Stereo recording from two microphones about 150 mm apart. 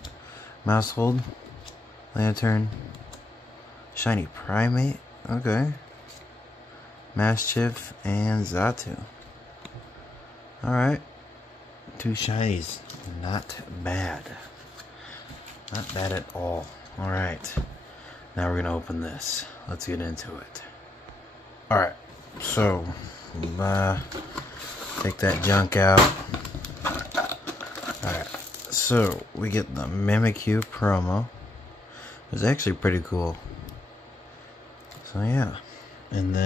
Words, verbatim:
Mousehold, Lantern, Shiny Primate, okay, Maschiff, and Xatu. Alright, two shinies, not bad, not bad at all. Alright, now we're gonna open this, let's get into it. Alright, so, uh, take that junk out. Alright, so we get the Mimikyu promo. It's actually pretty cool. So yeah, and then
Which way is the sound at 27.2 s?
15° left (ahead or behind).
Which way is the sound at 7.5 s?
10° left (ahead or behind).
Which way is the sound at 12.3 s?
40° left (ahead or behind).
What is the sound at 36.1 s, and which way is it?
A man's voice, 80° left.